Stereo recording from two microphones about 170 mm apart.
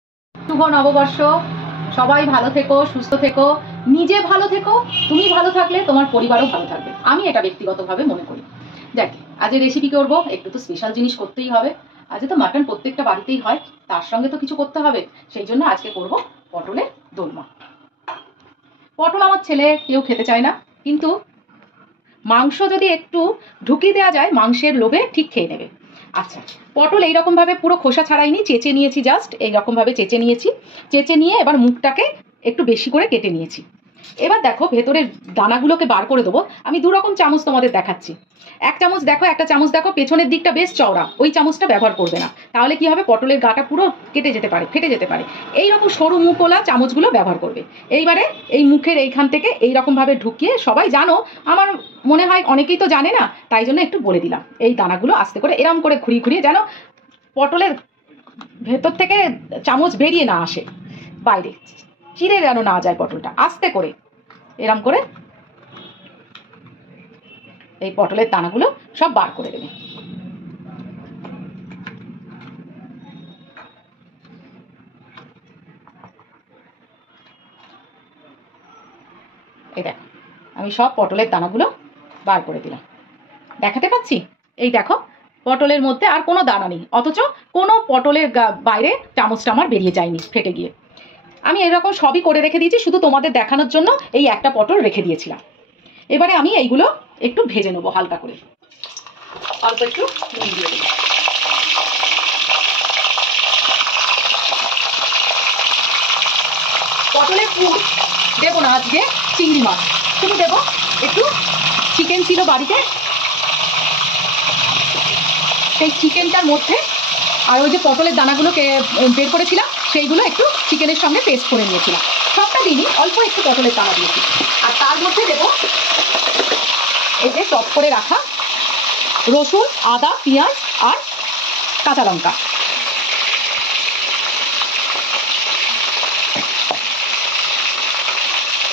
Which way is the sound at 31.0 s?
25° left (ahead or behind).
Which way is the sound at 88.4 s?
90° left.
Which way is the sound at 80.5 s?
40° left (ahead or behind).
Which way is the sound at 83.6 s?
40° left (ahead or behind).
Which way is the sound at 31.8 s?
50° left (ahead or behind).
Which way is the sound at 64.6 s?
40° left (ahead or behind).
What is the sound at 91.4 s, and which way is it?
A woman's voice, 45° left (ahead or behind).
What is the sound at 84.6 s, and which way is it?
A woman's voice, 25° left (ahead or behind).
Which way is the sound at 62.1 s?
40° left (ahead or behind).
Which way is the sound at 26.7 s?
50° left (ahead or behind).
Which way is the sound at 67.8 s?
40° left (ahead or behind).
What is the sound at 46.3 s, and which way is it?
A woman's voice, 55° left (ahead or behind).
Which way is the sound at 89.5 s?
25° left (ahead or behind).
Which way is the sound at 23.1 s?
45° left (ahead or behind).